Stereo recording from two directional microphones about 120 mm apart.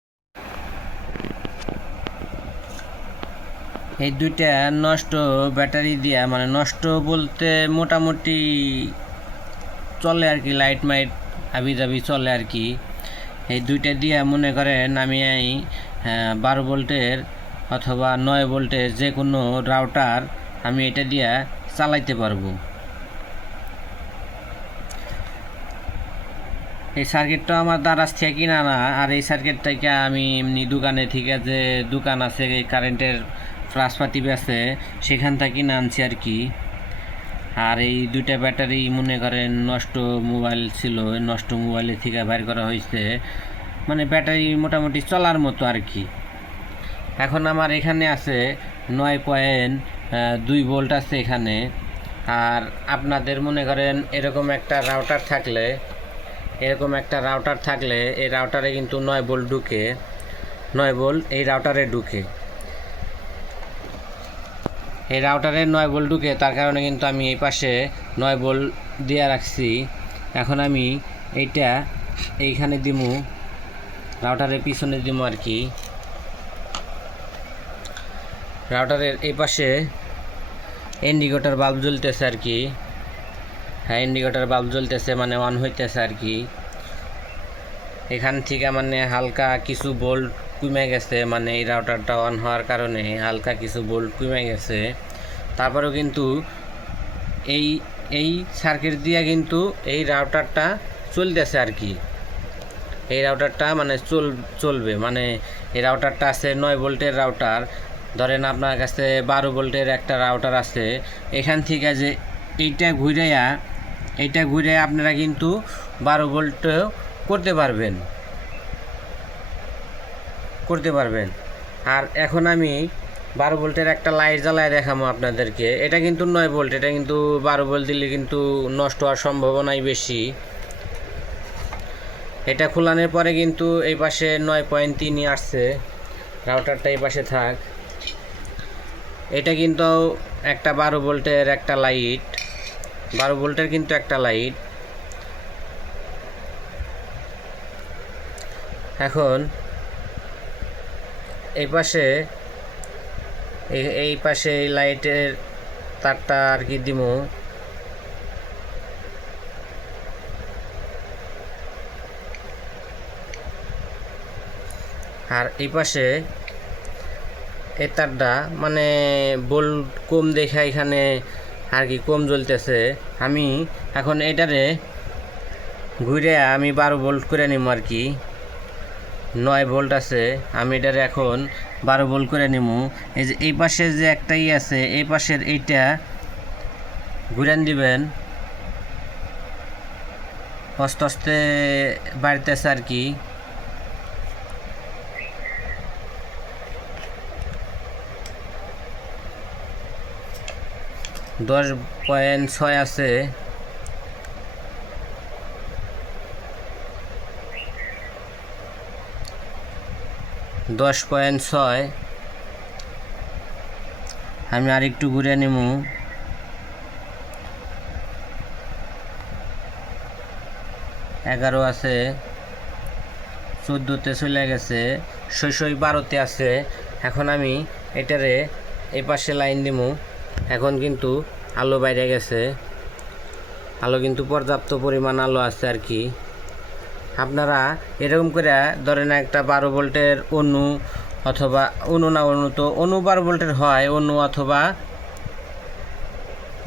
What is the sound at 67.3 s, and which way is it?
Speech, centre (ahead or behind).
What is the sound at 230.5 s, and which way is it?
Speech, 10° left (ahead or behind).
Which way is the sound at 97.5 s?
Centre (ahead or behind).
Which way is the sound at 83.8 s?
5° left (ahead or behind).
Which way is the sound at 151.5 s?
10° right (ahead or behind).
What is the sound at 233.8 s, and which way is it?
Speech, 15° left (ahead or behind).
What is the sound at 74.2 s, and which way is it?
Speech, 25° right (ahead or behind).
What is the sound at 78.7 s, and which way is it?
Speech, 5° left (ahead or behind).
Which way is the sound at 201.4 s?
Centre (ahead or behind).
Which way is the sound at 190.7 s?
Centre (ahead or behind).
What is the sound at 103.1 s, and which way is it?
Speech, centre (ahead or behind).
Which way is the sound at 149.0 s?
10° right (ahead or behind).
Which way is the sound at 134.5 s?
5° right (ahead or behind).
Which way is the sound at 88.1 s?
5° left (ahead or behind).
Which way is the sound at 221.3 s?
Centre (ahead or behind).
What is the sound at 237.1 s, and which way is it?
Speech, 25° left (ahead or behind).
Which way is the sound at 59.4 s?
15° left (ahead or behind).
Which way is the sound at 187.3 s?
5° right (ahead or behind).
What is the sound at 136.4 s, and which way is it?
Speech, 45° right (ahead or behind).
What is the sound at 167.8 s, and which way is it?
Speech, 5° right (ahead or behind).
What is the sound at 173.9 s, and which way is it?
Speech, 5° left (ahead or behind).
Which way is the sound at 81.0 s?
40° left (ahead or behind).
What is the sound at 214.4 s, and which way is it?
Speech, centre (ahead or behind).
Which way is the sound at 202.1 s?
Centre (ahead or behind).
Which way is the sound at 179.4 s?
5° left (ahead or behind).